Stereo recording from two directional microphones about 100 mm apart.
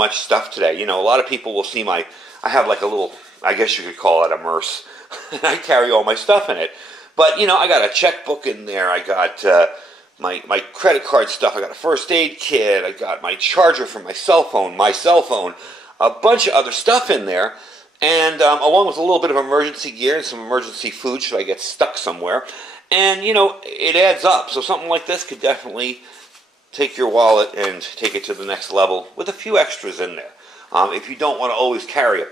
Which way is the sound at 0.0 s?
10° right (ahead or behind).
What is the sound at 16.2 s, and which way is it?
Speech, 10° right (ahead or behind).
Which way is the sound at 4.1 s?
15° right (ahead or behind).